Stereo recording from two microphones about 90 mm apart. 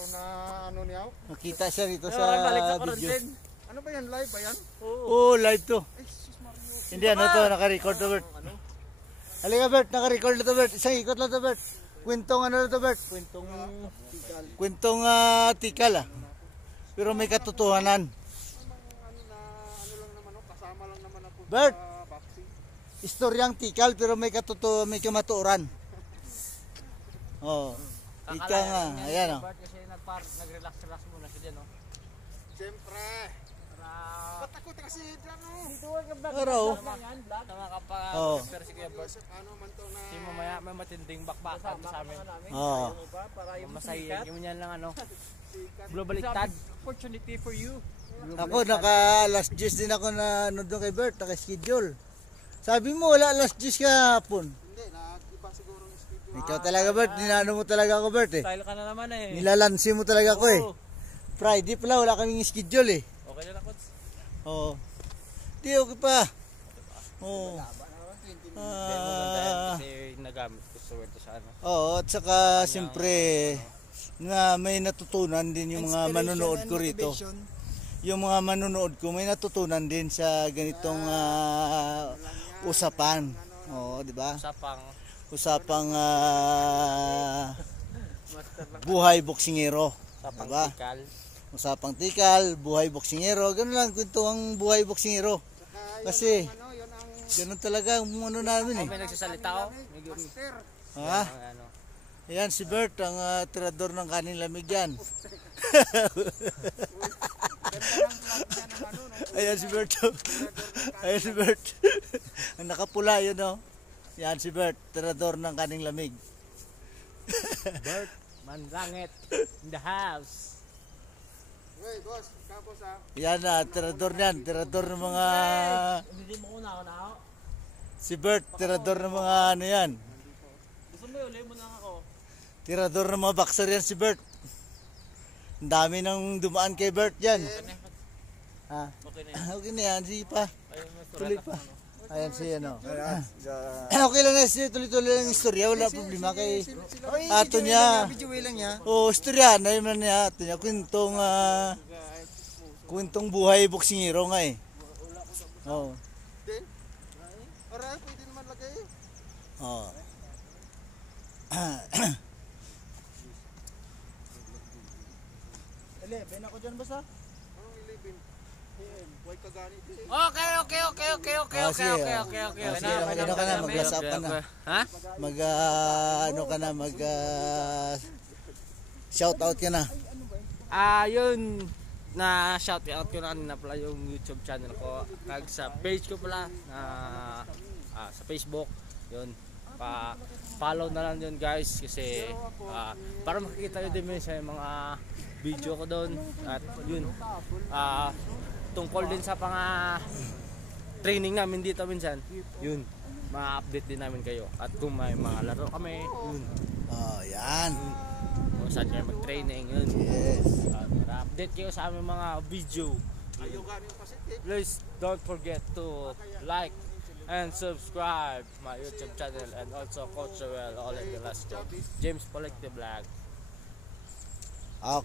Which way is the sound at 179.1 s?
Centre (ahead or behind).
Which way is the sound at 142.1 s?
5° right (ahead or behind).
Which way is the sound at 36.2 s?
20° right (ahead or behind).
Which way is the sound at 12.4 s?
10° right (ahead or behind).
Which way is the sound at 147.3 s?
10° right (ahead or behind).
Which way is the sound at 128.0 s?
5° left (ahead or behind).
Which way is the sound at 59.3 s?
25° right (ahead or behind).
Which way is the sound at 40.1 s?
5° right (ahead or behind).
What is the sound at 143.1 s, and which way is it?
Speech, 5° right (ahead or behind).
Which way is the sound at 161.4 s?
15° left (ahead or behind).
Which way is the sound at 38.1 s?
15° right (ahead or behind).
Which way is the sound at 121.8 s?
10° right (ahead or behind).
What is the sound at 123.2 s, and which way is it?
Speech, 20° left (ahead or behind).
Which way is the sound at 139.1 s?
15° right (ahead or behind).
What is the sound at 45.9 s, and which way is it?
Speech, centre (ahead or behind).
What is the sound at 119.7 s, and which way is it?
Cricket, 10° right (ahead or behind).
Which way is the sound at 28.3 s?
25° right (ahead or behind).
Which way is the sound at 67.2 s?
15° right (ahead or behind).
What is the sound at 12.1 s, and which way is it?
Speech, 25° right (ahead or behind).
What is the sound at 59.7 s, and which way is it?
Speech, 40° right (ahead or behind).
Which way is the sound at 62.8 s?
Centre (ahead or behind).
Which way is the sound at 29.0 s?
Centre (ahead or behind).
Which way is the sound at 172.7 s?
5° left (ahead or behind).